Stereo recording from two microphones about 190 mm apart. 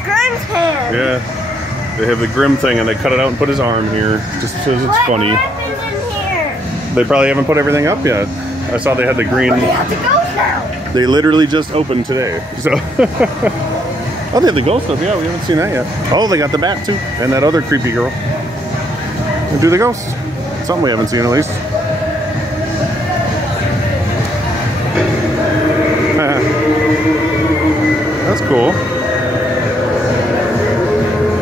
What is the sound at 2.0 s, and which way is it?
Speech, centre (ahead or behind).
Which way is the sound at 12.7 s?
5° right (ahead or behind).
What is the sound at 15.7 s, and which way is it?
Speech, 20° right (ahead or behind).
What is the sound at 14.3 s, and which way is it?
Speech, 25° right (ahead or behind).